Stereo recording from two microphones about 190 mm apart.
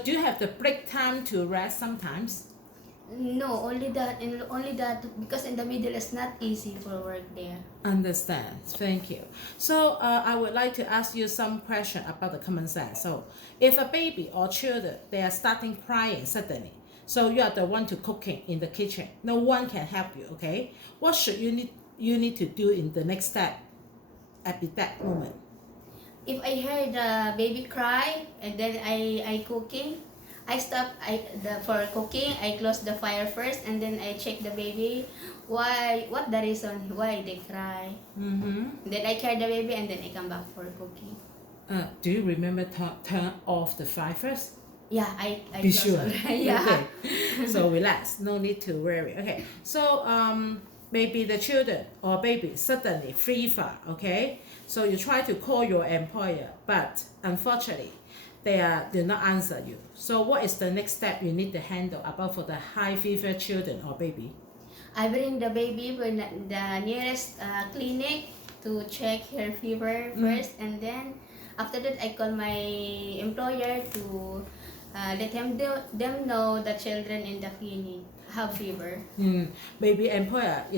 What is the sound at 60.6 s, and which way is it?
A woman's voice, 60° left (ahead or behind).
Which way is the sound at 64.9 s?
Centre (ahead or behind).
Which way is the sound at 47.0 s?
60° left (ahead or behind).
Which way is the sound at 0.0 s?
60° left (ahead or behind).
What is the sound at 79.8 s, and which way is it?
A woman's voice, 60° left (ahead or behind).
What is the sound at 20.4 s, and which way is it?
Speech, 60° left (ahead or behind).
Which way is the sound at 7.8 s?
60° left (ahead or behind).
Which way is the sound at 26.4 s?
Centre (ahead or behind).